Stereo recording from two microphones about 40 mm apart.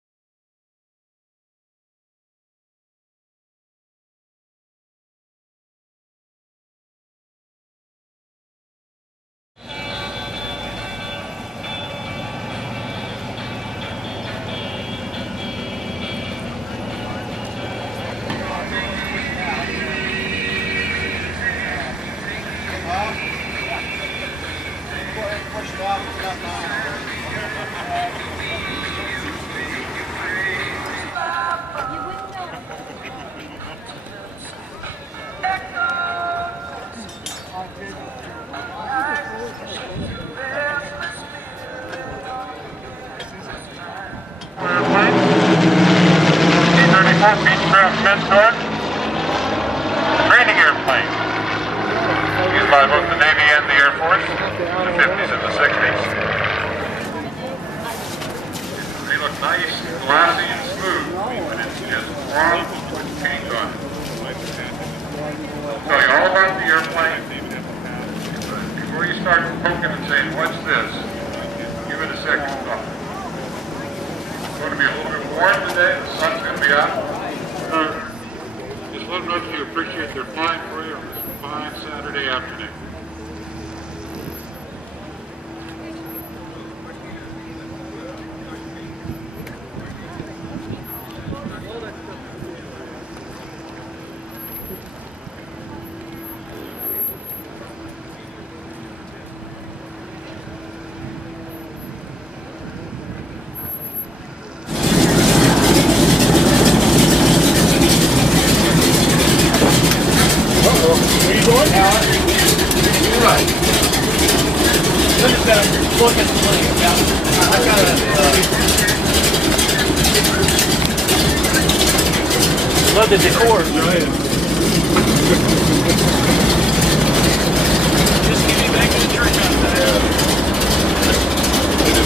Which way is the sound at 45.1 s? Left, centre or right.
Centre.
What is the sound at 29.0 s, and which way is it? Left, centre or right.
Music, centre.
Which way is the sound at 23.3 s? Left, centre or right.
Right.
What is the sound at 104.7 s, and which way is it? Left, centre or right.
Vehicle, centre.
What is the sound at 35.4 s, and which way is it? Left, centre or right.
Music, right.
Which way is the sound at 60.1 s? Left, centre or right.
Right.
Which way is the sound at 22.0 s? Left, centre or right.
Right.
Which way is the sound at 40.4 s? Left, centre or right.
Right.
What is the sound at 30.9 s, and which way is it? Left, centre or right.
Basketball bounce, right.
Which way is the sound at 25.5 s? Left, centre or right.
Centre.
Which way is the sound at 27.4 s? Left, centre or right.
Centre.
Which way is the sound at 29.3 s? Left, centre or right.
Centre.